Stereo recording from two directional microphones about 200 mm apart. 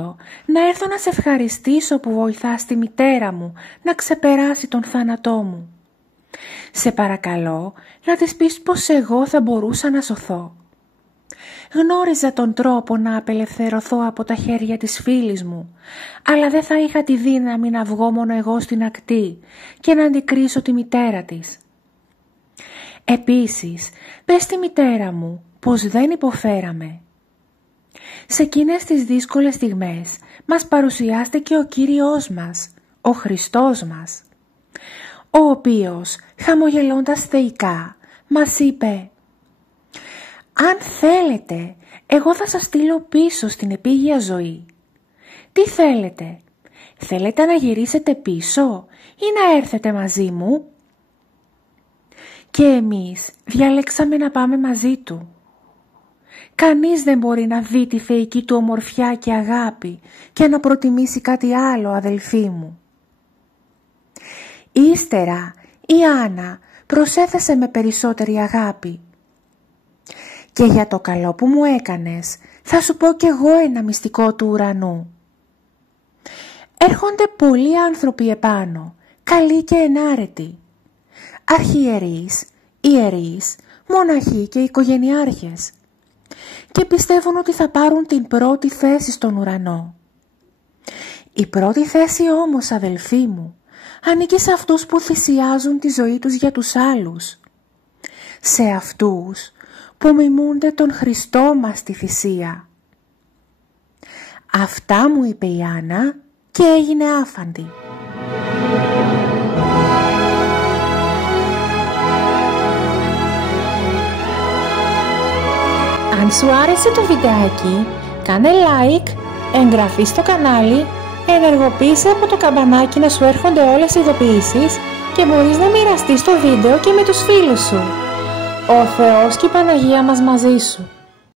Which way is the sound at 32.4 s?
10° left (ahead or behind).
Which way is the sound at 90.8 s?
20° left (ahead or behind).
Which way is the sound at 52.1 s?
Centre (ahead or behind).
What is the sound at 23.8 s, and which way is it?
Speech, 5° left (ahead or behind).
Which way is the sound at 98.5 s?
15° left (ahead or behind).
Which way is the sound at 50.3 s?
5° right (ahead or behind).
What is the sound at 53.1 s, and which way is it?
A woman's voice, 5° left (ahead or behind).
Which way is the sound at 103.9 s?
20° left (ahead or behind).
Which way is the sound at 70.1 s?
15° left (ahead or behind).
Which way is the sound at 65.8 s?
5° left (ahead or behind).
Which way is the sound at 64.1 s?
10° left (ahead or behind).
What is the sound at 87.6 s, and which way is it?
A woman's voice, 25° left (ahead or behind).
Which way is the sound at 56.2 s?
5° left (ahead or behind).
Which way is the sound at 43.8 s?
5° left (ahead or behind).